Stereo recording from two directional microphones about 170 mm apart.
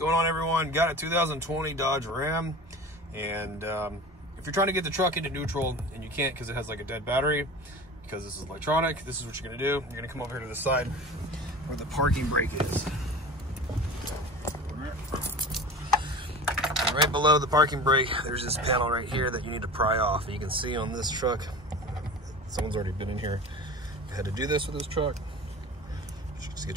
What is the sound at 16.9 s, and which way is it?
Speech, 25° right (ahead or behind).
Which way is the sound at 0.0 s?
15° right (ahead or behind).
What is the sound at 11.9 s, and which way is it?
Speech, centre (ahead or behind).